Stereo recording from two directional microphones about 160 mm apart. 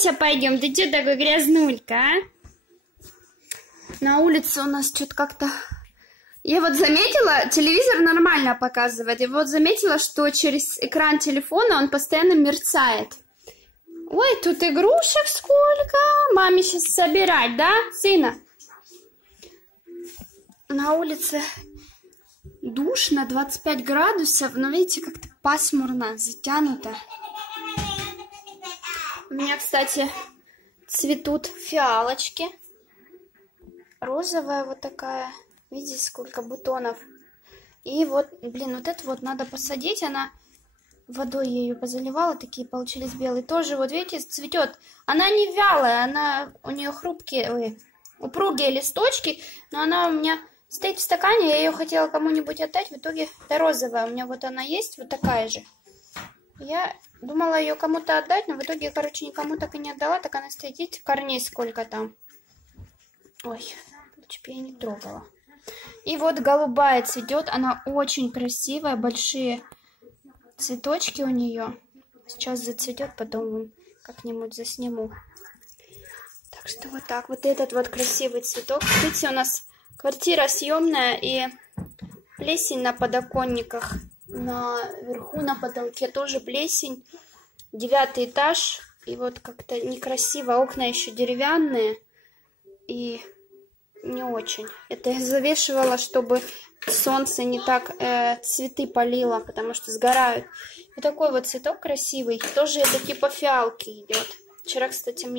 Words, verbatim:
Сейчас пойдем. Ты что такой грязнулька, а? На улице у нас что-то как-то... Я вот заметила, телевизор нормально показывает. Я вот заметила, что через экран телефона он постоянно мерцает. Ой, тут игрушек сколько. Маме сейчас собирать, да, сына? На улице душно, двадцать пять градусов. Но видите, как-то пасмурно, затянуто. У меня, кстати, цветут фиалочки. Розовая вот такая. Видите, сколько бутонов. И вот, блин, вот эту вот надо посадить. Она водой ею позаливала. Такие получились белые. Тоже, вот видите, цветет. Она не вялая. Она, у нее хрупкие, ой, упругие листочки. Но она у меня стоит в стакане. Я ее хотела кому-нибудь отдать. В итоге это розовая. У меня вот она есть. Вот такая же. Я думала ее кому-то отдать. Но в итоге, короче, никому так и не отдала. Так она стоит. Видите, корней сколько там. Ой, лучше бы я не трогала. И вот голубая цветет. Она очень красивая. Большие цветочки у нее. Сейчас зацветет, потом как-нибудь засниму. Так что вот так. Вот этот вот красивый цветок. Видите, у нас квартира съемная. И плесень на подоконниках. Наверху на потолке тоже плесень. Девятый этаж. И вот как-то некрасиво. Окна еще деревянные. И не очень. Это я завешивала, чтобы солнце не так э, цветы палило, потому что сгорают. Вот такой вот цветок красивый. Тоже это типа фиалки идет. Вчера, кстати, мне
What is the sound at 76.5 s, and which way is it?
A woman's voice, centre (ahead or behind).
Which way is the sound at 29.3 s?
50° right (ahead or behind).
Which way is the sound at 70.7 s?
5° right (ahead or behind).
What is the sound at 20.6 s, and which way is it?
Speech, 25° right (ahead or behind).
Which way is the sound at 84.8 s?
15° right (ahead or behind).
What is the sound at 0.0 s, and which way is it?
A woman's voice, 40° right (ahead or behind).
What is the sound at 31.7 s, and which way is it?
A woman's voice, 10° right (ahead or behind).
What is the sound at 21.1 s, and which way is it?
A woman's voice, 40° right (ahead or behind).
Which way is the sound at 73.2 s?
Centre (ahead or behind).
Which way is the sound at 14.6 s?
20° right (ahead or behind).